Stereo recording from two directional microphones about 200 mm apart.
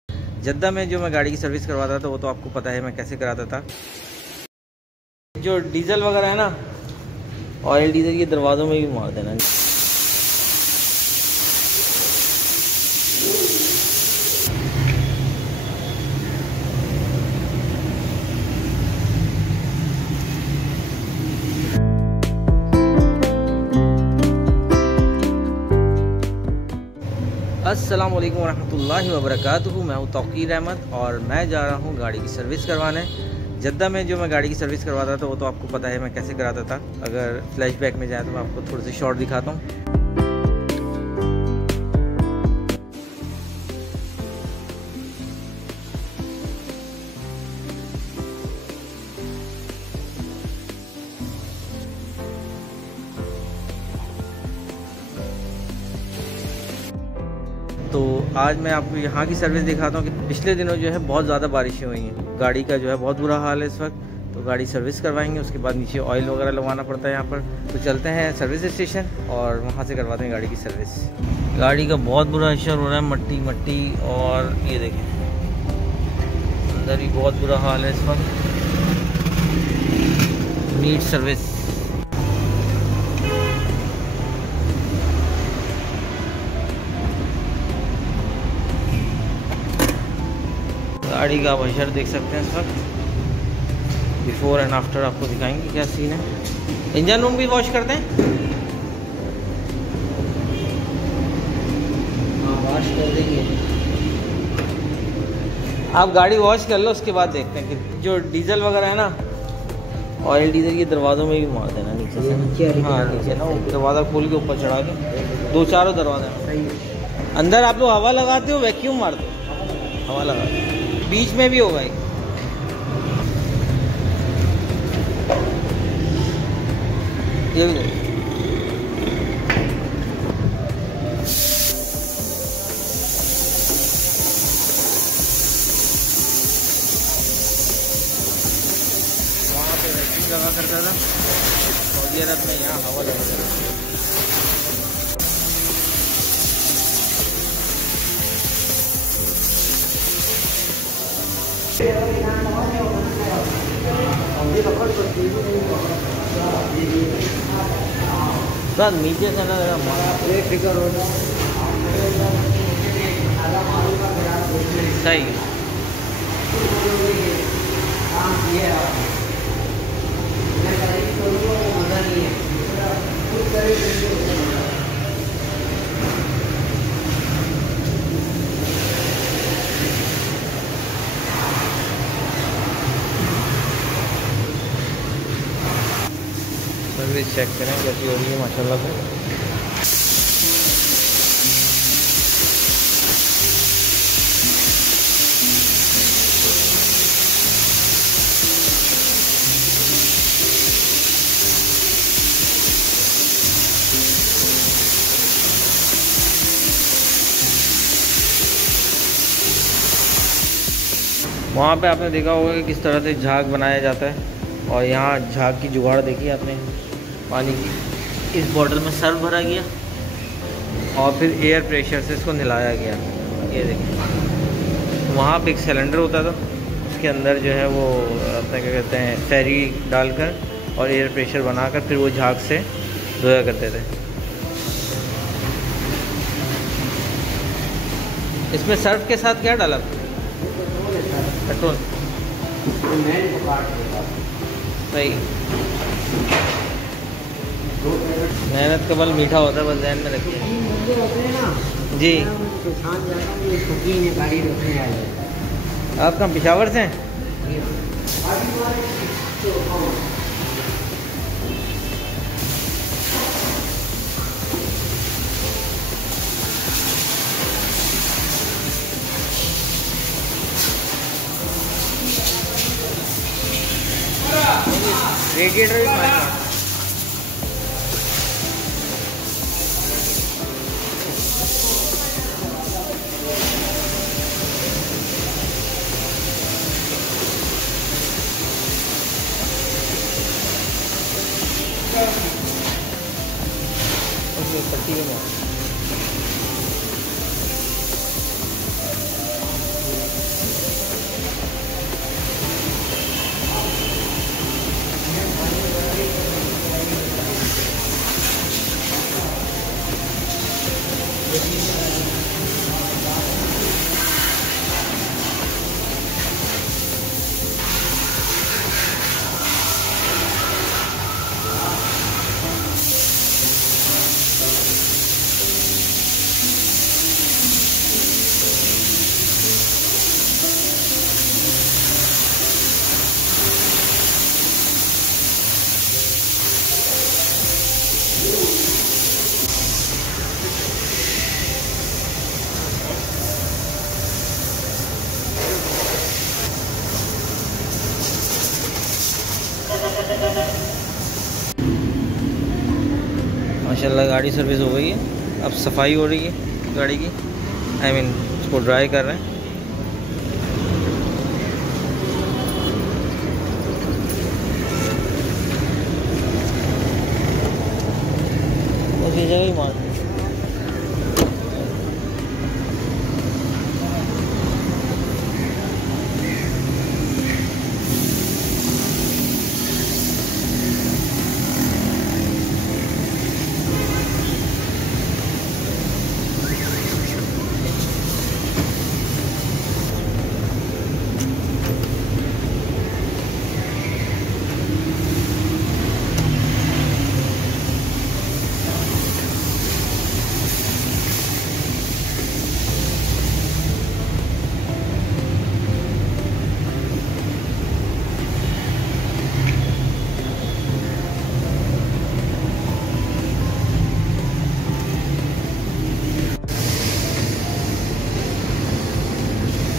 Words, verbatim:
जद्दा में जो मैं गाड़ी की सर्विस करवाता था वो तो आपको पता है मैं कैसे कराता था। जो डीजल वगैरह है ना, ऑयल डीजल ये दरवाज़ों में भी मार देना। अस्सलाम वालेकुम रहमतुल्लाहि व बरकातुहू। मैं हूँ तौकीर अहमद और मैं जा रहा हूँ गाड़ी की सर्विस करवाने। जद्दा में जो मैं गाड़ी की सर्विस करवाता था वो तो आपको पता है मैं कैसे कराता था। अगर फ्लैशबैक में जाए तो मैं आपको थोड़ी सी शॉर्ट दिखाता हूँ। तो आज मैं आपको यहाँ की सर्विस दिखाता हूँ कि पिछले दिनों जो है बहुत ज़्यादा बारिशें हुई हैं, गाड़ी का जो है बहुत बुरा हाल है इस वक्त। तो गाड़ी सर्विस करवाएंगे, उसके बाद नीचे ऑयल वगैरह लगवाना पड़ता है यहाँ पर। तो चलते हैं सर्विस स्टेशन और वहाँ से करवाते हैं गाड़ी की सर्विस। गाड़ी का बहुत बुरा असर हो रहा है, मट्टी मट्टी, और ये देखें अंदर ही बहुत बुरा हाल है इस वक्त। NEET service. गाड़ी का आप अशर देख सकते हैं इस वक्त। बिफोर एंड आफ्टर आपको दिखाएंगे क्या सीन है। इंजन रूम भी वॉश करते हैं, हाँ वॉश कर देंगे। आप गाड़ी वॉश कर लो, उसके बाद देखते हैं कि जो डीजल वगैरह है ना, ऑयल डीजल ये दरवाज़ों में भी मार देना नीचे से। नीचे हाँ नीचे ना दरवाज़ा खोल के ऊपर चढ़ा के दो चारों दरवाजे अंदर आप लोग हवा लगाते हो, वैक्यूम मारते हो, हवा लगाते हो। बीच में भी होगा एक ये भी नहीं। वहाँ पे वैक्यूम लगा करता था, सऊदी अरब में यहाँ हवा लगा करता था। सर नीचे से ना सही सर्विस चेक करें कैसी हो रही है माशाल्लाह से। वहाँ पे आपने देखा होगा कि किस तरह से झाग बनाया जाता है, और यहाँ झाग की जुगाड़ देखी आपने। पानी की इस बॉटल में सर्फ भरा गया, और फिर एयर प्रेशर से इसको हिलाया गया। ये देखिए वहाँ पे एक सिलेंडर होता था, उसके अंदर जो है वो अपना क्या कहते हैं फेरी डालकर और एयर प्रेशर बनाकर फिर वो झाग से धोया करते थे। इसमें सर्फ के साथ क्या डाला? पेट्रोल। सही, मेहनत का बल मीठा होता है, बस ध्यान में रखिए जी। आप कहाँ पेशावर से हैं? रेडिएटर भी पानी है। पट्टी में माशाल्लाह गाड़ी सर्विस हो गई है। अब सफाई हो रही है गाड़ी की, आई मीन उसको ड्राई कर रहे हैं। उसी जगह ही मार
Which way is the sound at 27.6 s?
Centre (ahead or behind).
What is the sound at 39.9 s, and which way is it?
Music, centre (ahead or behind).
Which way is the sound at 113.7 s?
20° left (ahead or behind).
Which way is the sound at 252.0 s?
Centre (ahead or behind).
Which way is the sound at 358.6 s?
5° left (ahead or behind).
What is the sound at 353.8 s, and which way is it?
Speech, centre (ahead or behind).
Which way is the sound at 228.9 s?
10° left (ahead or behind).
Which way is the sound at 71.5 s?
5° left (ahead or behind).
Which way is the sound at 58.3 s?
5° left (ahead or behind).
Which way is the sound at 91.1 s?
5° left (ahead or behind).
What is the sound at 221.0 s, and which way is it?
Speech, 15° left (ahead or behind).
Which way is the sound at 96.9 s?
Centre (ahead or behind).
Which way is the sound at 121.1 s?
20° left (ahead or behind).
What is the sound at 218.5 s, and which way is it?
Speech, centre (ahead or behind).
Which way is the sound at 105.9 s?
20° left (ahead or behind).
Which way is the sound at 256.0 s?
15° left (ahead or behind).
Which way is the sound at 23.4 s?
Centre (ahead or behind).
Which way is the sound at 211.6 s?
10° left (ahead or behind).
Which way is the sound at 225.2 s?
Centre (ahead or behind).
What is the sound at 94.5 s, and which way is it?
Speech, 10° left (ahead or behind).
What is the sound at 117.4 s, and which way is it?
A man's voice, 20° left (ahead or behind).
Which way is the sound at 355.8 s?
Centre (ahead or behind).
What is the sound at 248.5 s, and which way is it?
Speech, 25° left (ahead or behind).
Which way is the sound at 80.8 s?
Centre (ahead or behind).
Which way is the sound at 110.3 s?
20° left (ahead or behind).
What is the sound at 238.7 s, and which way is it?
Speech, 20° left (ahead or behind).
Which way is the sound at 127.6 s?
20° left (ahead or behind).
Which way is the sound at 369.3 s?
35° left (ahead or behind).